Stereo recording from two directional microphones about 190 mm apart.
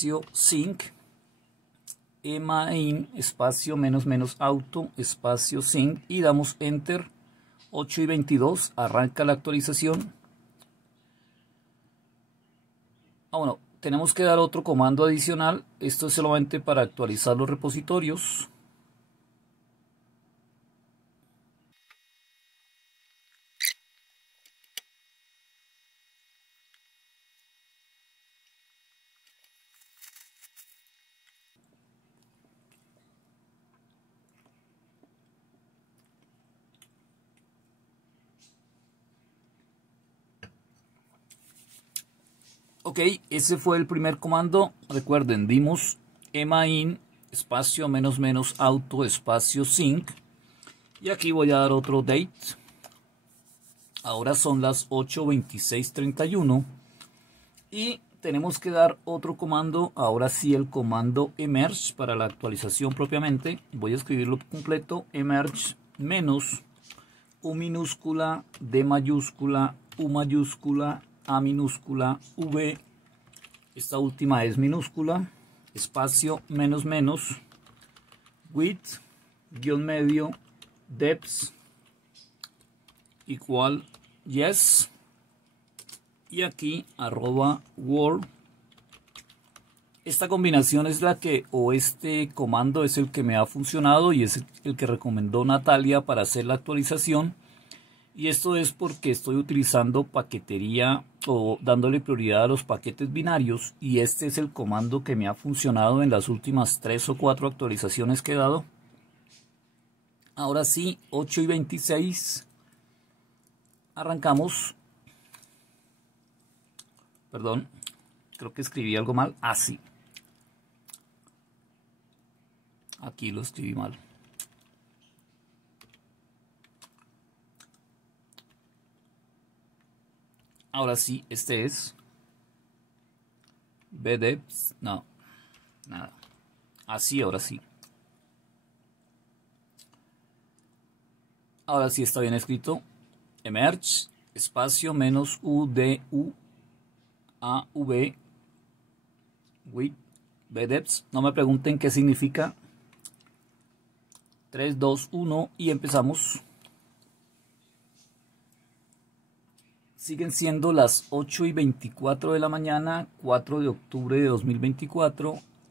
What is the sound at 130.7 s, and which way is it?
Speech, 30° right (ahead or behind).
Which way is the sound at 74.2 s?
10° right (ahead or behind).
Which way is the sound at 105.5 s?
30° right (ahead or behind).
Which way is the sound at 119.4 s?
15° right (ahead or behind).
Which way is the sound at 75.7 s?
25° right (ahead or behind).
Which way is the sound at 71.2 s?
20° right (ahead or behind).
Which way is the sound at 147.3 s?
25° right (ahead or behind).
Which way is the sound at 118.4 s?
5° right (ahead or behind).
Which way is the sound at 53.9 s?
25° right (ahead or behind).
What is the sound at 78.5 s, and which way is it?
Speech, 15° right (ahead or behind).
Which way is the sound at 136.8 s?
25° right (ahead or behind).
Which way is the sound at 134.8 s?
25° right (ahead or behind).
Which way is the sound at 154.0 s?
20° right (ahead or behind).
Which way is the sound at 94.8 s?
30° right (ahead or behind).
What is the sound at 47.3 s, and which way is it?
Speech, 30° right (ahead or behind).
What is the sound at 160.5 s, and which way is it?
Speech, 30° right (ahead or behind).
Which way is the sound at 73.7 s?
30° right (ahead or behind).